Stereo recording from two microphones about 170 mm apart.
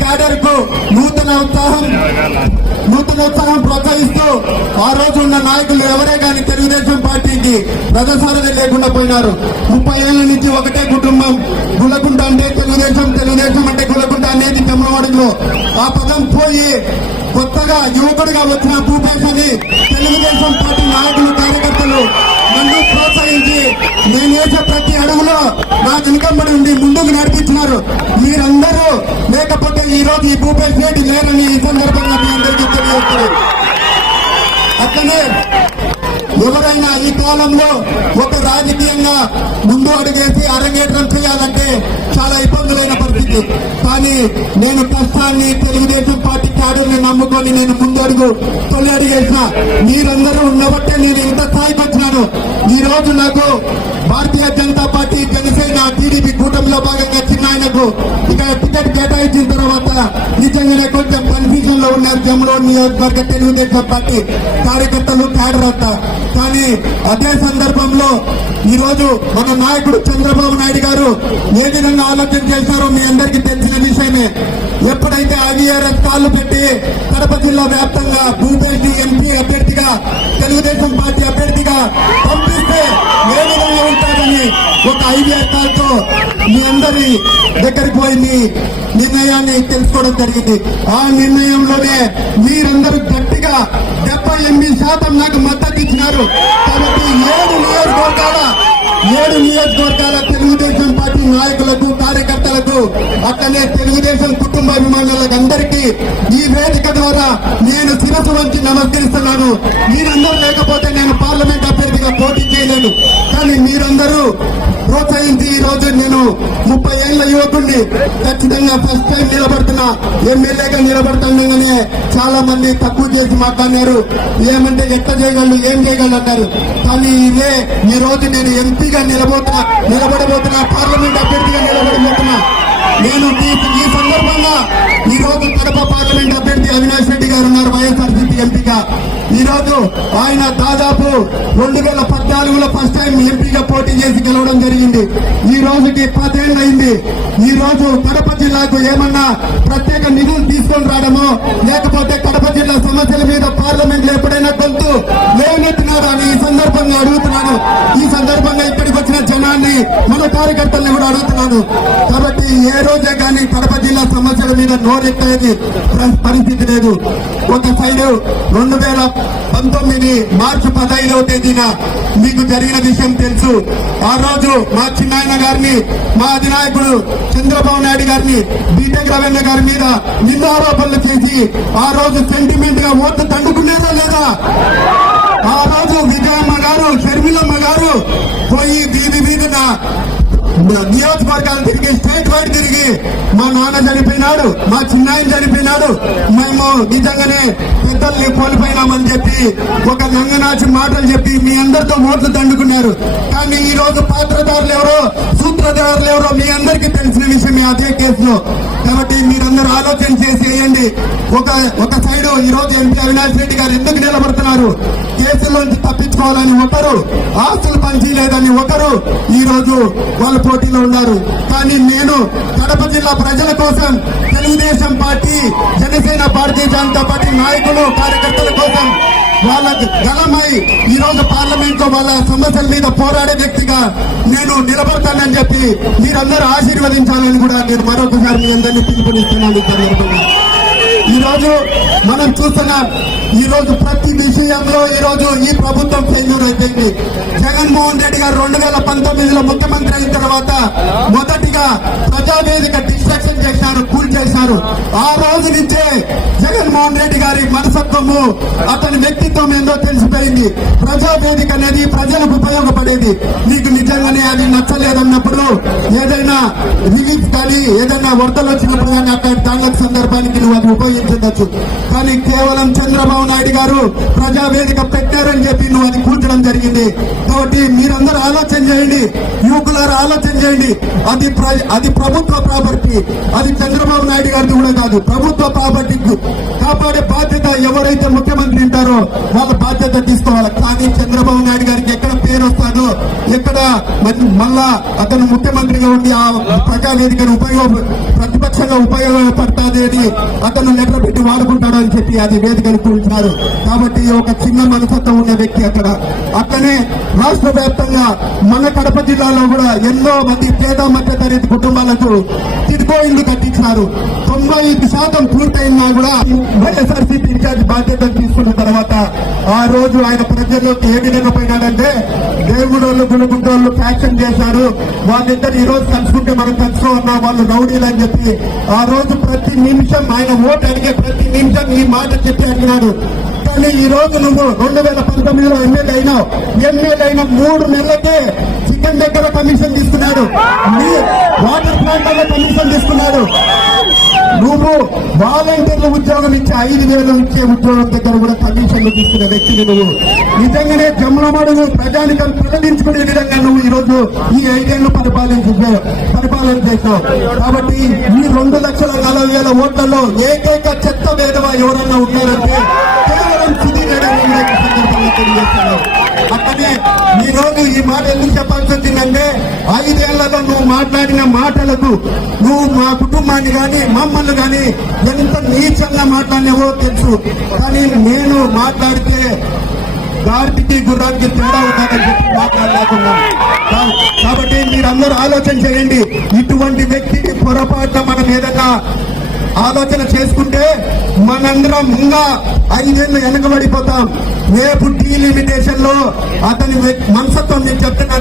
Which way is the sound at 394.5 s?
20° left (ahead or behind).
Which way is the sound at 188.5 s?
20° left (ahead or behind).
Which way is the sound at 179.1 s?
20° left (ahead or behind).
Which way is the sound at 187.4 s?
20° left (ahead or behind).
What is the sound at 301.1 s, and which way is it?
A man's voice, 25° left (ahead or behind).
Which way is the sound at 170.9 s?
Centre (ahead or behind).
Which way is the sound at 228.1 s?
Centre (ahead or behind).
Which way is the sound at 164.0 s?
25° left (ahead or behind).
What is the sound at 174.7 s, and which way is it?
A man's voice, 20° left (ahead or behind).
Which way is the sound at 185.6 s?
20° left (ahead or behind).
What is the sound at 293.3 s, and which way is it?
A man's voice, 20° left (ahead or behind).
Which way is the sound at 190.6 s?
20° left (ahead or behind).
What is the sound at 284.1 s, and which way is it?
A man's voice, 20° left (ahead or behind).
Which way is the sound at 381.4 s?
Centre (ahead or behind).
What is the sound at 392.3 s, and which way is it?
A man's voice, 20° left (ahead or behind).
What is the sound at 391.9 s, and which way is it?
Speech, centre (ahead or behind).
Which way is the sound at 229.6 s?
20° left (ahead or behind).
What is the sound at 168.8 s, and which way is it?
A man's voice, 20° left (ahead or behind).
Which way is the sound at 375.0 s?
20° left (ahead or behind).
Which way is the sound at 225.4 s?
20° left (ahead or behind).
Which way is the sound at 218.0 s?
20° left (ahead or behind).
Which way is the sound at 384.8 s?
20° left (ahead or behind).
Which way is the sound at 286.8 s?
20° left (ahead or behind).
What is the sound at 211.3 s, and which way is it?
A man's voice, 20° left (ahead or behind).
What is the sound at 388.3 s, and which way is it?
A man's voice, 20° left (ahead or behind).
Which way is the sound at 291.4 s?
20° left (ahead or behind).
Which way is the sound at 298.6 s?
20° left (ahead or behind).